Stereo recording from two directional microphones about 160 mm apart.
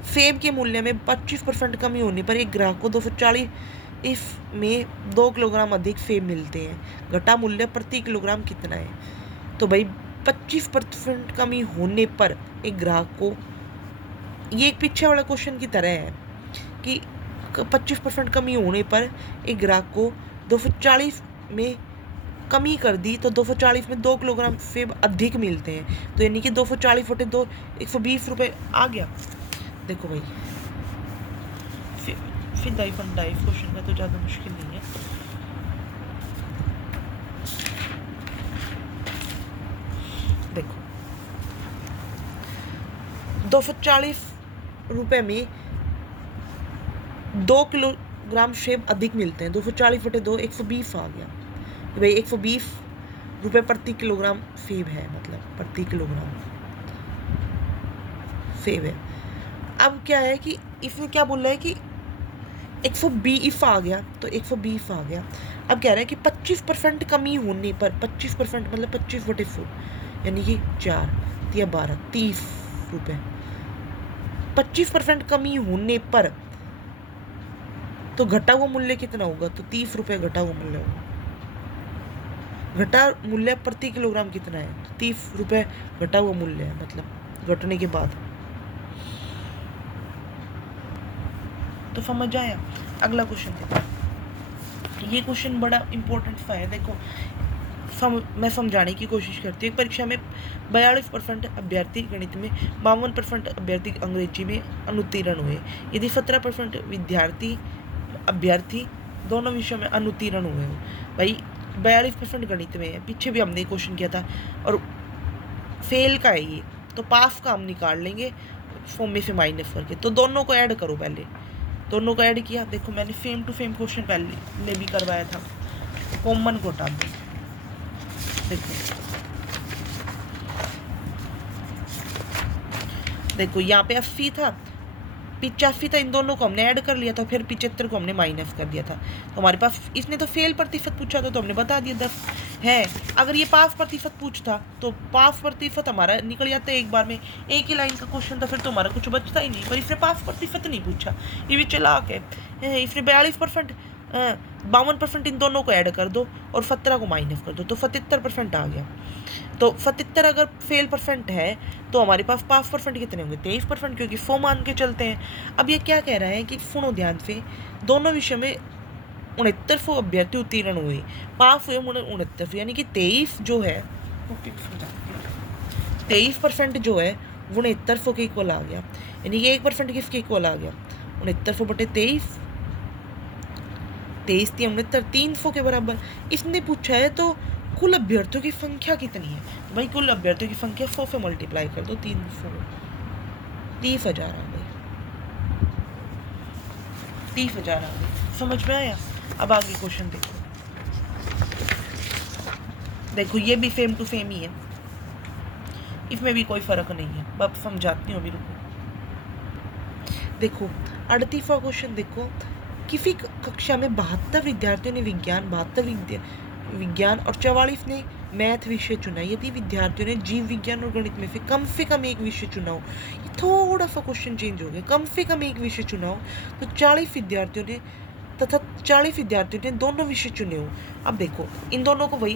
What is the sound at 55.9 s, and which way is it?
A woman's voice, 90° right.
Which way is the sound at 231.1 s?
90° right.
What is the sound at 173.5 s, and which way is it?
A woman's voice, 70° right (ahead or behind).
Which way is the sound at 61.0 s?
55° right (ahead or behind).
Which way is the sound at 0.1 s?
90° right.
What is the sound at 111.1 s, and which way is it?
Speech, 70° right (ahead or behind).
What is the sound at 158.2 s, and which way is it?
Speech, 50° right (ahead or behind).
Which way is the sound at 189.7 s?
60° right (ahead or behind).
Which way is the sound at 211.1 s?
90° right.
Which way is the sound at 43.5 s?
80° right.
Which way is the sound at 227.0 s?
90° right.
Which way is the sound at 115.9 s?
65° right (ahead or behind).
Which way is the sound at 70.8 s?
90° right.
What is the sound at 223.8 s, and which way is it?
Speech, 90° right.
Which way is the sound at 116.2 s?
65° right (ahead or behind).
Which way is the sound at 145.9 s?
70° right (ahead or behind).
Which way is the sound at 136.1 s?
90° right.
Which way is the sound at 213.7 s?
90° right.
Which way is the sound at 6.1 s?
90° right.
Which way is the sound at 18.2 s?
90° right.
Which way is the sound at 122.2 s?
70° right (ahead or behind).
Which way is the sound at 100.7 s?
65° right (ahead or behind).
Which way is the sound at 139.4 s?
65° right (ahead or behind).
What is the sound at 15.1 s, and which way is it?
Speech, 90° right.